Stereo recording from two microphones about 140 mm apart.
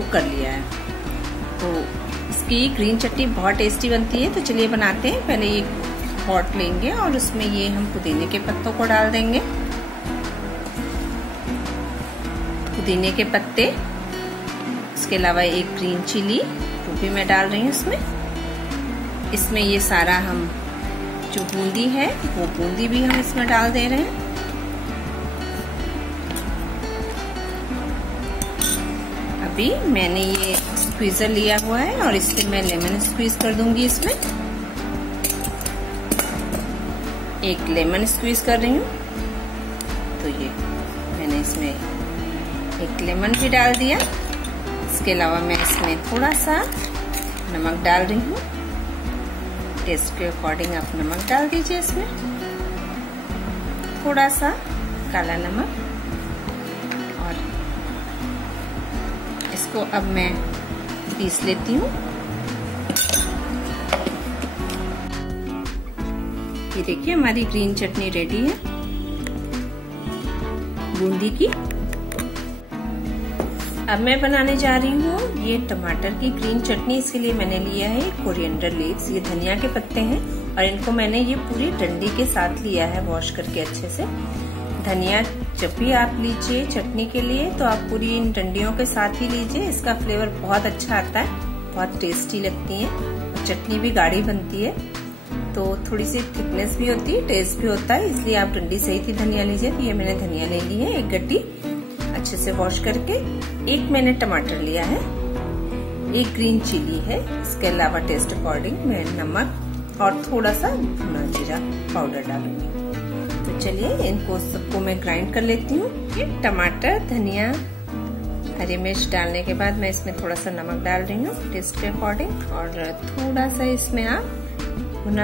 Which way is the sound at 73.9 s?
5° left (ahead or behind).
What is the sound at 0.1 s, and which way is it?
Speech, centre (ahead or behind).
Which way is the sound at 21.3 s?
Centre (ahead or behind).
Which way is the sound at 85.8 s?
10° left (ahead or behind).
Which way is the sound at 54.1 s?
Centre (ahead or behind).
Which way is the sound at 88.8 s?
10° left (ahead or behind).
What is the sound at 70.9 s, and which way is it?
Speech, centre (ahead or behind).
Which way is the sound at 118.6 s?
5° left (ahead or behind).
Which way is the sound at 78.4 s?
10° left (ahead or behind).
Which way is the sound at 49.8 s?
Centre (ahead or behind).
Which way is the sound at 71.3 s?
10° left (ahead or behind).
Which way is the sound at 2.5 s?
Centre (ahead or behind).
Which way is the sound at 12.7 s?
Centre (ahead or behind).